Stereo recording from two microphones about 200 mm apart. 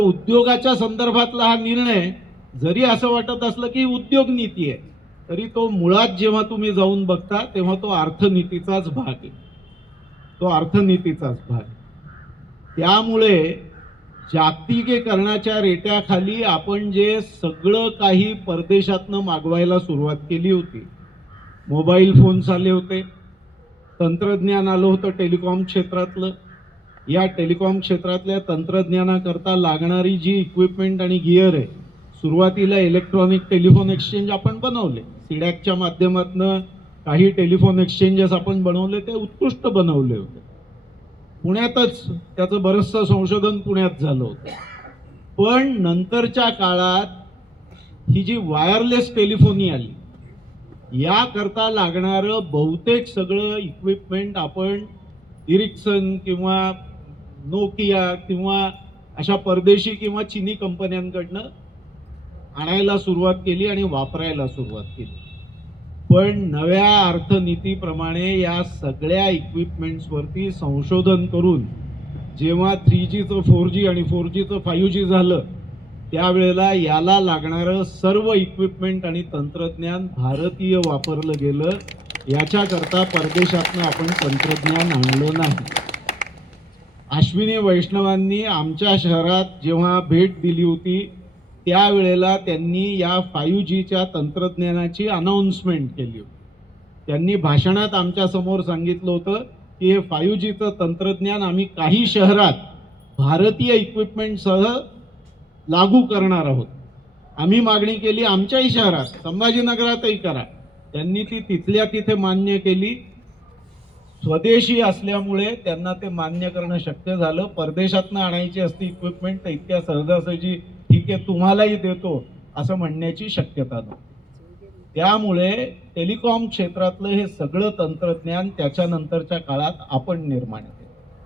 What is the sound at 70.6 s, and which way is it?
A man's voice, 20° right (ahead or behind).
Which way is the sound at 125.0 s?
20° right (ahead or behind).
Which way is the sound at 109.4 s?
20° right (ahead or behind).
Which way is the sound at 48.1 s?
20° right (ahead or behind).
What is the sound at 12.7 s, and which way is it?
A man's voice, 20° right (ahead or behind).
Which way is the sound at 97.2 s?
20° right (ahead or behind).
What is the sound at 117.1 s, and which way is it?
A man's voice, 20° right (ahead or behind).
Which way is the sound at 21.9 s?
20° right (ahead or behind).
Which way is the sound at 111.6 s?
20° right (ahead or behind).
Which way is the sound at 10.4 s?
20° right (ahead or behind).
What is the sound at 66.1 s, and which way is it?
A man's voice, 20° right (ahead or behind).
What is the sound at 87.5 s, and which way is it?
A man's voice, 20° right (ahead or behind).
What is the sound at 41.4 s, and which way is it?
A man's voice, 20° right (ahead or behind).